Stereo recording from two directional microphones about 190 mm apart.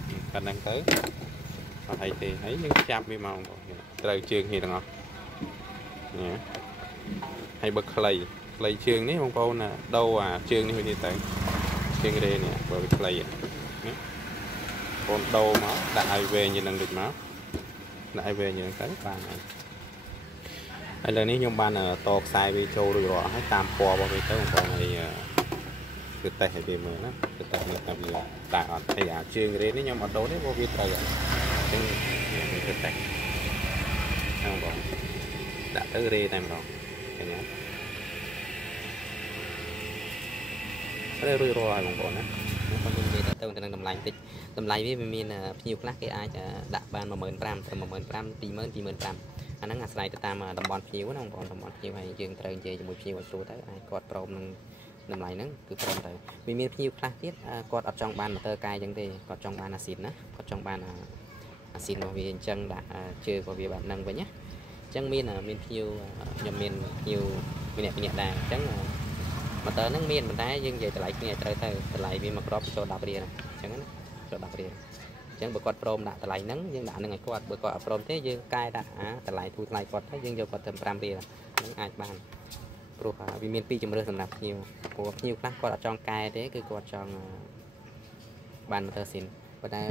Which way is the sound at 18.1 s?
10° right (ahead or behind).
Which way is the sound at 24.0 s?
5° left (ahead or behind).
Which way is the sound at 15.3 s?
Centre (ahead or behind).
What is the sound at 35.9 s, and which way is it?
Speech, 10° right (ahead or behind).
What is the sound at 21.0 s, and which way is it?
Speech, 5° left (ahead or behind).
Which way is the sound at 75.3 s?
5° right (ahead or behind).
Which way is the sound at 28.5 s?
10° right (ahead or behind).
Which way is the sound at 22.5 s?
20° left (ahead or behind).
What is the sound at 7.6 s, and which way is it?
Speech, 5° right (ahead or behind).